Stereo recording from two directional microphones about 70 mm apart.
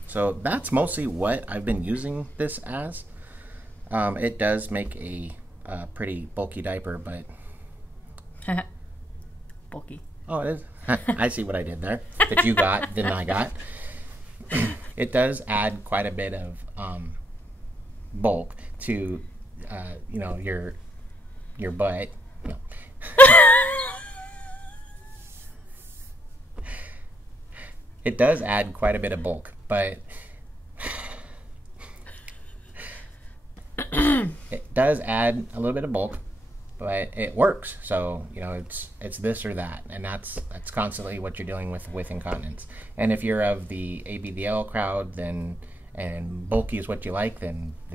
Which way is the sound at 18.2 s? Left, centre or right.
Right.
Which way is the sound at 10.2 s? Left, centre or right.
Right.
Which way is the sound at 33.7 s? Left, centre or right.
Left.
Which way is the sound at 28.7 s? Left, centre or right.
Right.